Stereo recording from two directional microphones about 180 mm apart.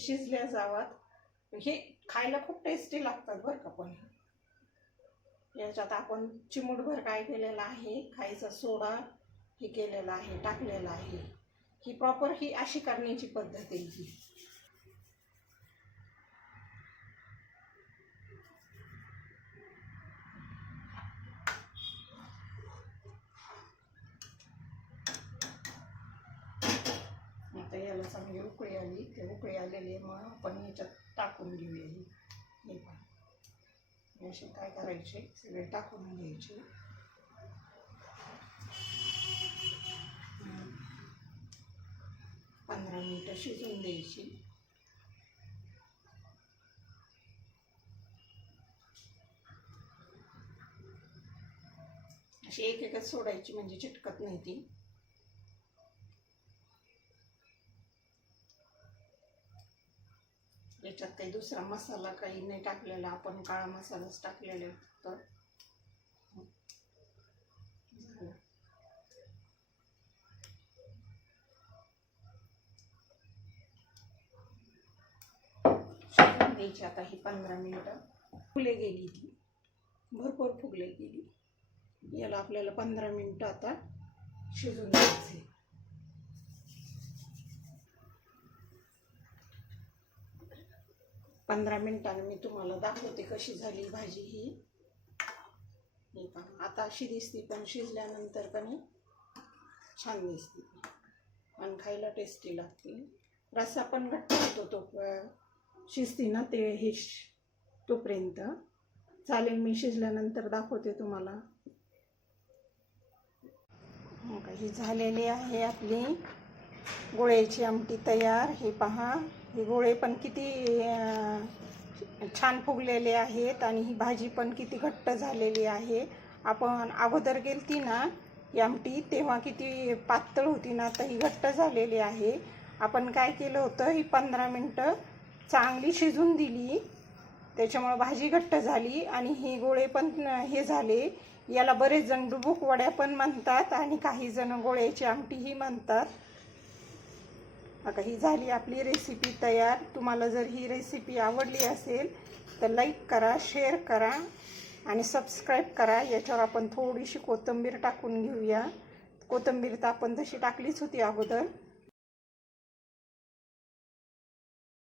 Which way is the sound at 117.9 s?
15° right (ahead or behind).